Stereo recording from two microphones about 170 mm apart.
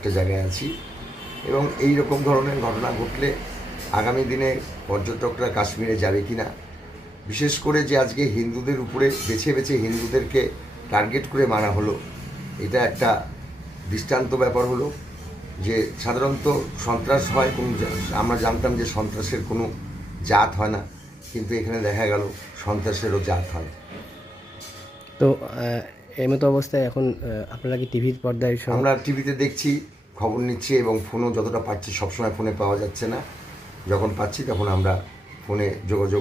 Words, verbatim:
একটা জায়গায় আছি এবং এই রকম ধরনের ঘটনা ঘটলে আগামী দিনে পর্যটকরা কাশ্মীরে যাবে কিনা, বিশেষ করে যে আজকে হিন্দুদের উপরে বেছে বেছে হিন্দুদেরকে টার্গেট করে মারা হলো, এটা একটা দৃষ্টান্ত ব্যাপার হলো যে সাধারণত সন্ত্রাস হয় কোনো, আমরা জানতাম যে সন্ত্রাসের কোনো জাত হয় না, কিন্তু এখানে দেখা গেল সন্ত্রাসেরও জাত হয়। তো এই মতো অবস্থায় এখন আপনারা কি টিভির পর্দায়? আমরা টিভিতে দেখছি, খবর নিচ্ছি এবং ফোনও যতটা পাচ্ছি, সবসময় ফোনে পাওয়া যাচ্ছে না, যখন পাচ্ছি তখন আমরা ফোনে যোগাযোগ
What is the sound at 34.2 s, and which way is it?
Speech, 5° left (ahead or behind).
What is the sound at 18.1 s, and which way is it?
Speech, 5° left (ahead or behind).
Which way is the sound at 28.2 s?
10° left (ahead or behind).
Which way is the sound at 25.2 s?
5° left (ahead or behind).